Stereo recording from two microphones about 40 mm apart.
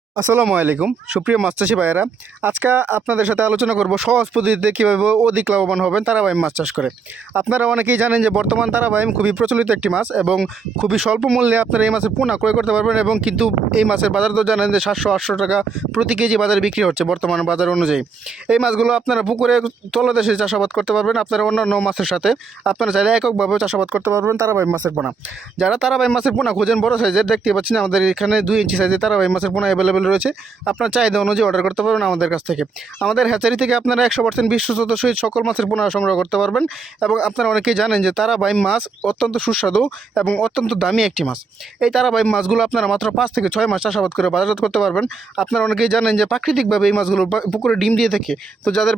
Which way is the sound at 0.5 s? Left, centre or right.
Right.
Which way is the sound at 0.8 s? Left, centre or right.
Right.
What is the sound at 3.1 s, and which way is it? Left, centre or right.
Speech, right.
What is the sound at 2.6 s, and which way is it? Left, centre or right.
Speech, right.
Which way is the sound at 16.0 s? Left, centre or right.
Right.